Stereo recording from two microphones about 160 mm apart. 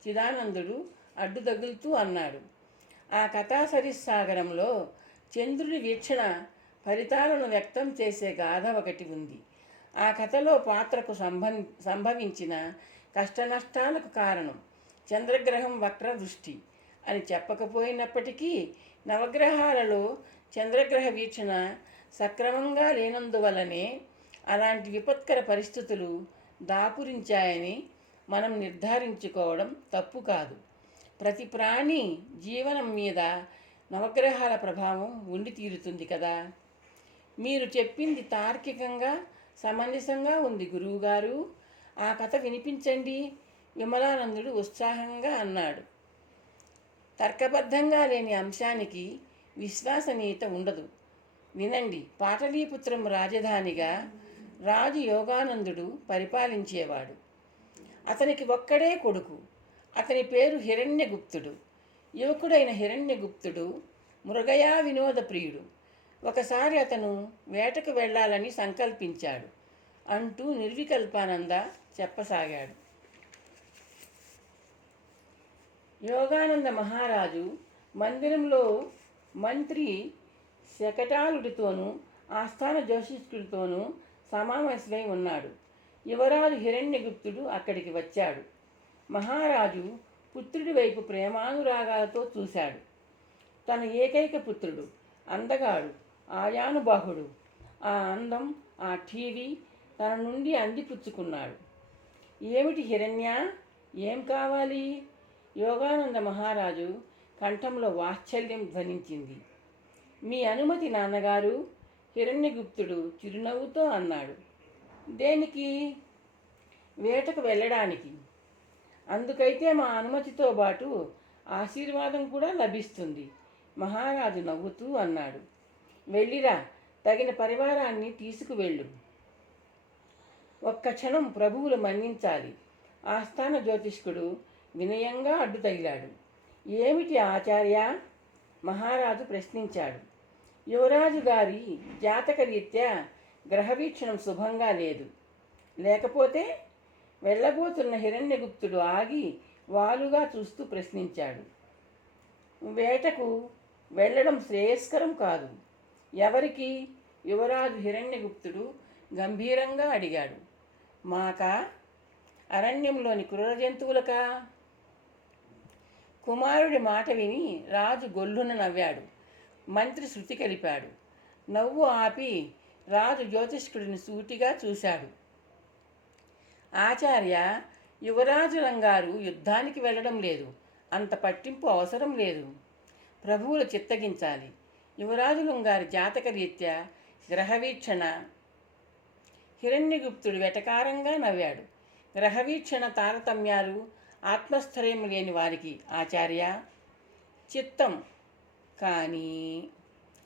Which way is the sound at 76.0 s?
55° left (ahead or behind).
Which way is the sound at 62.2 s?
55° left (ahead or behind).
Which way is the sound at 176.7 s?
65° left (ahead or behind).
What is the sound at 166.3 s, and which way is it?
Speech, 65° left (ahead or behind).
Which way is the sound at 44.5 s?
55° left (ahead or behind).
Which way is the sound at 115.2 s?
45° left (ahead or behind).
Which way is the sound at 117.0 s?
40° left (ahead or behind).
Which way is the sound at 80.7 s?
30° left (ahead or behind).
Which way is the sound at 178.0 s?
65° left (ahead or behind).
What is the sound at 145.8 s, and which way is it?
Speech, 45° left (ahead or behind).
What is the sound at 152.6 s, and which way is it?
Speech, 45° left (ahead or behind).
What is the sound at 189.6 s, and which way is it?
A woman's voice, 60° left (ahead or behind).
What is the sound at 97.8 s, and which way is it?
Speech, 35° left (ahead or behind).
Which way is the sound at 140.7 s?
45° left (ahead or behind).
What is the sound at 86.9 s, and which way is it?
Speech, 25° left (ahead or behind).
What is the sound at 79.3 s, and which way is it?
Speech, 35° left (ahead or behind).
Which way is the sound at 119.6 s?
30° left (ahead or behind).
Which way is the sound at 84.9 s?
20° left (ahead or behind).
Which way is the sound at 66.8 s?
50° left (ahead or behind).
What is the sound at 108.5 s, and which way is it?
Speech, 50° left (ahead or behind).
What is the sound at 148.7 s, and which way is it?
Speech, 40° left (ahead or behind).